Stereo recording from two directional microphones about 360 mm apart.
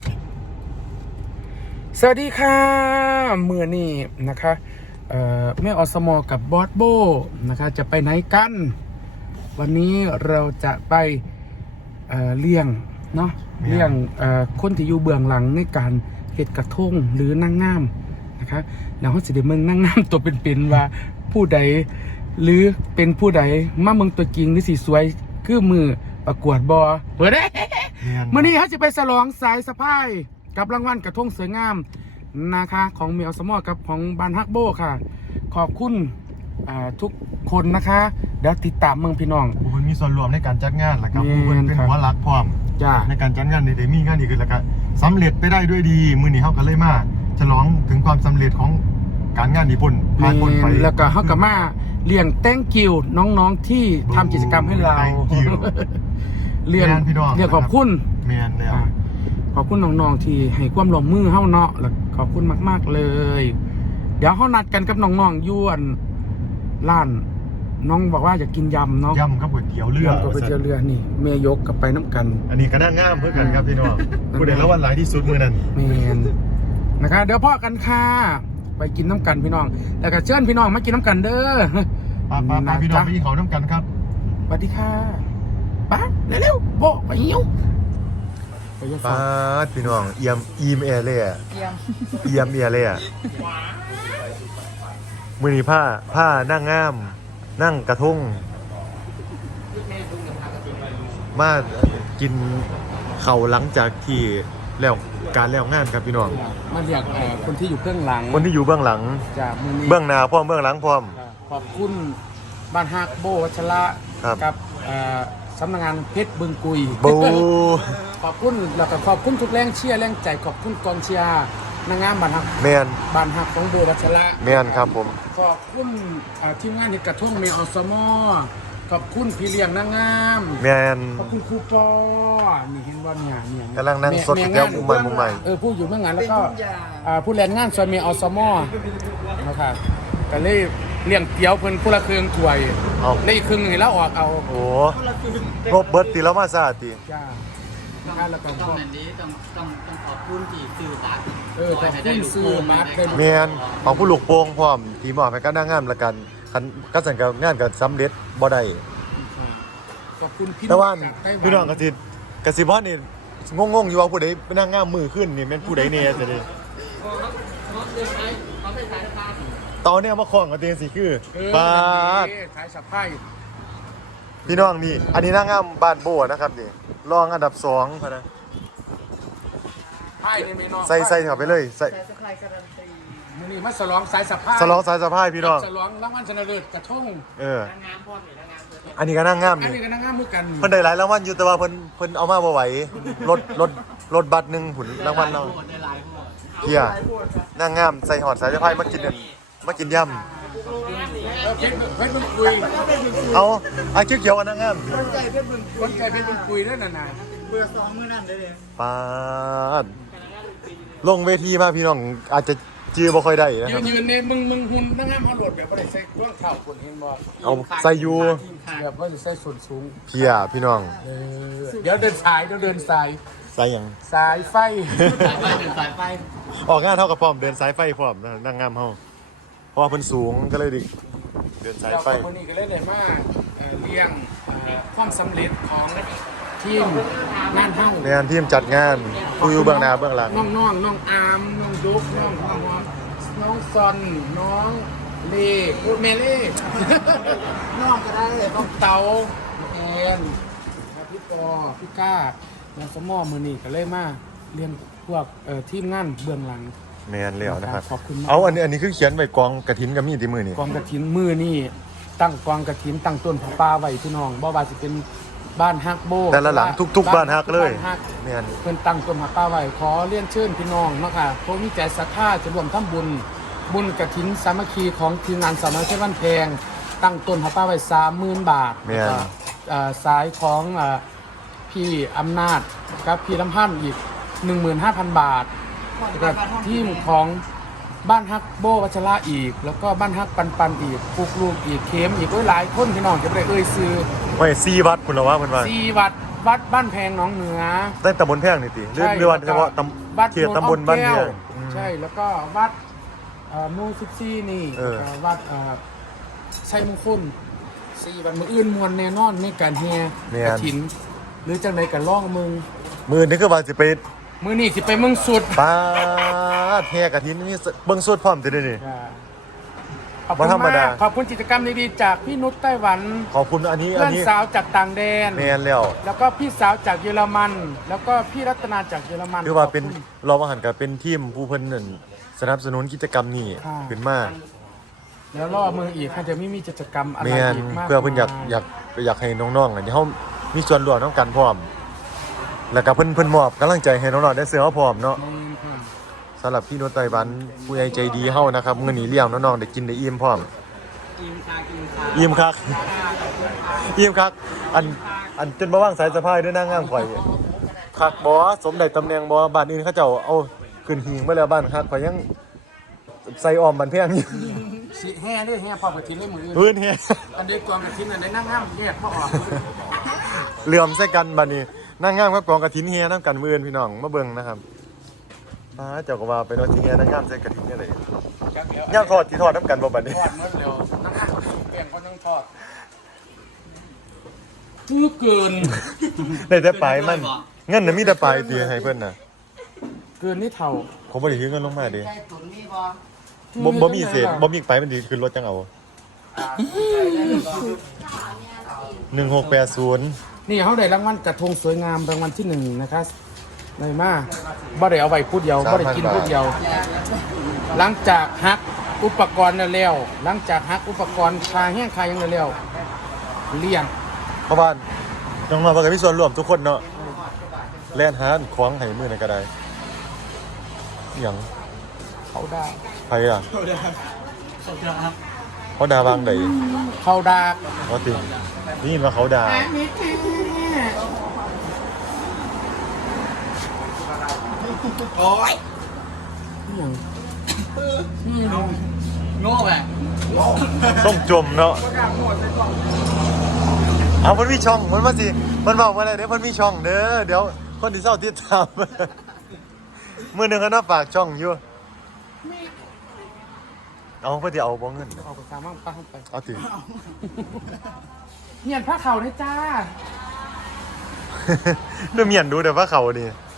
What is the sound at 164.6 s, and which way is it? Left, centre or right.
A man's voice, right.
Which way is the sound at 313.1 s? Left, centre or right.
Centre.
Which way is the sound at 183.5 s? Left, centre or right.
Centre.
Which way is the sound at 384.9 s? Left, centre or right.
Centre.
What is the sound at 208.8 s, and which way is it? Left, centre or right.
A man's voice, centre.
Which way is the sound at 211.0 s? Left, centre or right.
Centre.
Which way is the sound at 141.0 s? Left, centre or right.
Centre.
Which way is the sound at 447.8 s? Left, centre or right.
Centre.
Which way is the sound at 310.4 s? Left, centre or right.
Centre.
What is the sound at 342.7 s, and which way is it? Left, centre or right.
A man's voice, centre.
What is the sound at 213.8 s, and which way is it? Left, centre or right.
A man's voice, left.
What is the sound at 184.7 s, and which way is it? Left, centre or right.
A man's voice, centre.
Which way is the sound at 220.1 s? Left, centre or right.
Centre.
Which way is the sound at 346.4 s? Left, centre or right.
Centre.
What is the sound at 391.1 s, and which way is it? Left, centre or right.
A man's voice, centre.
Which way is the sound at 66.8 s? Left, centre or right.
Centre.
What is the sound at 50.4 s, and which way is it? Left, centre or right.
Speech, centre.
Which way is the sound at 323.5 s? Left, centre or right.
Centre.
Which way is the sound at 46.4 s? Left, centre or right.
Centre.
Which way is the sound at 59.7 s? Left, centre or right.
Centre.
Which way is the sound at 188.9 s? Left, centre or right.
Centre.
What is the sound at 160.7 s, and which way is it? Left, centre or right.
A man's voice, centre.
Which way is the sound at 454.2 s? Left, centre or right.
Centre.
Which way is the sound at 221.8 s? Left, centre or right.
Centre.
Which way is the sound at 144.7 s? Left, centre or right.
Centre.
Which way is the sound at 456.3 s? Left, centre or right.
Centre.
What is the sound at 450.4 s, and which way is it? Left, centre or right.
Speech, centre.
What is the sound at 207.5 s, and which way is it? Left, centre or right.
A woman's voice, left.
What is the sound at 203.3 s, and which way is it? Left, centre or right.
A man's voice, centre.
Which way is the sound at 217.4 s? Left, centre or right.
Centre.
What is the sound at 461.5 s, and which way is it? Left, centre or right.
Speech, centre.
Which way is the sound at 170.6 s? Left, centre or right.
Right.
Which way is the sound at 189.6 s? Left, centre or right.
Left.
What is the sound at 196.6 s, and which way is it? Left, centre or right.
A man's voice, centre.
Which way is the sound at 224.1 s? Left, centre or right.
Centre.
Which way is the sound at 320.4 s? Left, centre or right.
Centre.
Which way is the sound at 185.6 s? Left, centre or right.
Centre.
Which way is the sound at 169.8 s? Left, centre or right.
Centre.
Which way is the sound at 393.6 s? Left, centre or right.
Centre.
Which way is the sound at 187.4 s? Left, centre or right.
Centre.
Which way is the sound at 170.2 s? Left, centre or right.
Right.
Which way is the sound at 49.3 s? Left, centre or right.
Centre.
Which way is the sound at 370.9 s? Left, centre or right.
Centre.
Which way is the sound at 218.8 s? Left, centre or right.
Centre.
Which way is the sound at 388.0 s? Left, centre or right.
Centre.